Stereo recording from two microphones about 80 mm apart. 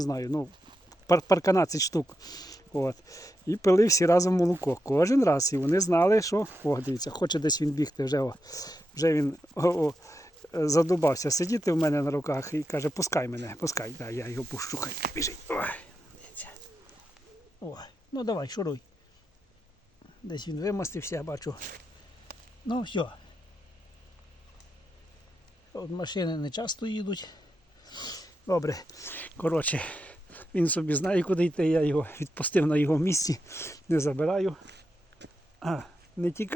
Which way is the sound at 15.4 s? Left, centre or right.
Left.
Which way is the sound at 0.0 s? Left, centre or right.
Left.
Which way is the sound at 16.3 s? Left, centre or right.
Left.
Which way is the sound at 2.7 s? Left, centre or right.
Left.